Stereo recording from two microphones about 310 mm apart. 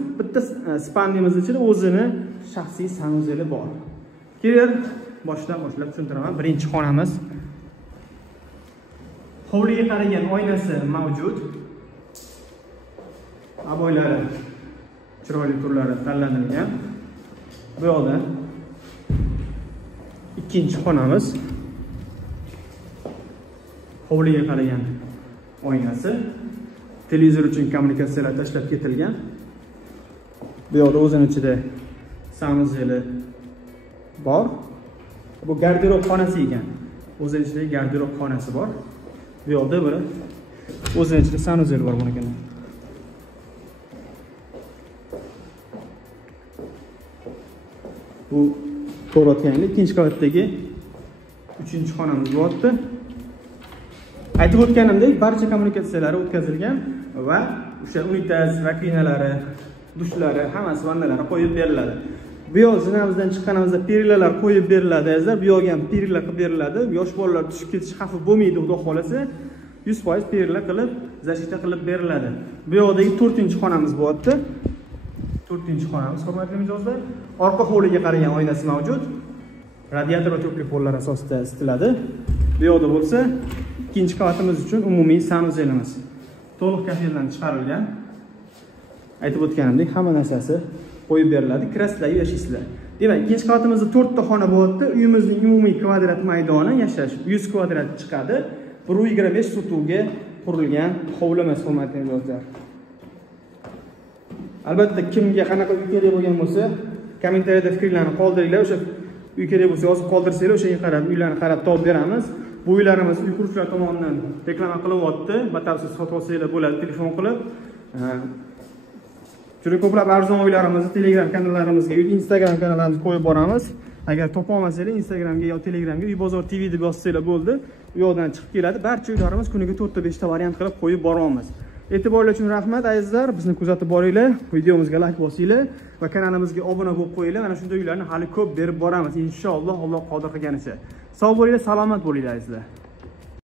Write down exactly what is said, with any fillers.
bitta spandimiz ichida o'zini shaxsiy sanuzeli bor. Keling, boshdan boshlab tushuntiraman. Birinchi xonamiz. Hovliga qaragan oynasi mavjud. Aboylari chiroyli turlari tanlanilgan. Bu yoqda ikkinchi xonamiz. Hovliga qaragan oynasi. Televizor uchun kommunikatsiyalar tashlab ketilgan. Bu yoqda o'zining ichida sanuzeli bor. Bu garderob xonasi ekan. O'zining ichida garderob xonasi bor. Bu yoqda bir o'zining ichida sanuzeli bor buniki. Bu ko'rayotganingiz ikkinchi qavatdagi uchinchi xonamiz bo'lyapti. Aytib o'tganimdek, barcha kommunikatsiyalar o'tkazilgan va o'sha unitaz, rakvinalari, dushlari, hammasi vannalari qo'yib beriladi. Bu yoq zinamizdan chiqqanimizda perilalar qo'yib beriladi. Azizlar, bu yoqga ham perila qilib beriladi. Yosh bolalar tushib ketish xavfi bo'lmaydi, xudo xolasa. yuz foiz perila qilib, zashita qilib beriladi. Bu yoqdagi to'rtinchi xonamiz bo'lyapti. to'rtinchi xonamiz, hurmatli mijozlar. Orqa hovliga qaragan oynasi mavjud. Radiator va to'pli pollar asosida isitiladi. Bu yoqda bo'lsa, ikkinchi qavatimiz uchun umumiy sanuzelimiz to'liq kafeldan chiqarilgan. Aytib o'tganimdek, hamma narsasi qo'yib beriladi. Kirasizlar, yashaysizlar. Demak, ikkinchi qavatimizda to'rtta xona bo'lyapti. Uyimizning umumiy kvadrat maydoni yashash yuz kvadrat chiqadi. bir yuz yigirma besh sotuvga qurilgan hovlimiz, hurmatli mijozlar. Albatta, kimga qanaqa uy kerak bo'lgan bo'lsa, kommentariyada fikrlarni qoldiringlar. O'sha uy kerak bo'lsa yozib qoldirsanglar, o'shaga qarab uylarni qarab topib beramiz. Bu uylarimiz uy quruvchilar tomonidan reklama qilyapti. Batafsil sotib olsanglar bo'ladi telefon qilib. Juda ko'plab arzon uylarimizni Telegram kanallarimizga, Instagram kanallarimizga qo'yib boramiz. Agar topa olmasanglar, Instagramga yo Telegramga Uy Bozor T V deb yozsanglar bo'ldi. U yoqdan chiqib keladi. Barcha uylarimiz kuniga to'rtta beshta variant qilib qo'yib boramiz. E'tiboringiz uchun rahmat azizlar. Bizni kuzatib boringlar, videomizga like bosinglar va kanalimizga obuna bo'lib qo'yinglar. Mana shunday uylarni hali ko'p berib boramiz. Inshaalloh, Alloh qodir qilganicha. Sog' bo'linglar, salomat bo'linglar azizlar.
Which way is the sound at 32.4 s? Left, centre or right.
Centre.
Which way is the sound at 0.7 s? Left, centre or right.
Centre.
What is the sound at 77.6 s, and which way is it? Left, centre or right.
A man's voice, centre.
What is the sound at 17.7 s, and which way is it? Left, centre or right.
A man's voice, centre.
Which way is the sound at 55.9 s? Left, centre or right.
Centre.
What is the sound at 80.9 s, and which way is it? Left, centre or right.
Speech, centre.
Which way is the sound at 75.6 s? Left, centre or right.
Centre.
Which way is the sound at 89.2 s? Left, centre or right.
Centre.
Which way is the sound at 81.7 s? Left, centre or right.
Centre.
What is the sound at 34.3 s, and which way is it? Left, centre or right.
A man's voice, centre.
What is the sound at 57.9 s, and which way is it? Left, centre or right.
A man's voice, centre.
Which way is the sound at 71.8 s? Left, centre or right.
Centre.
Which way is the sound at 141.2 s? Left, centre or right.
Centre.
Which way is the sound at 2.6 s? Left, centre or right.
Centre.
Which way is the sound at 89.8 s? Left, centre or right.
Left.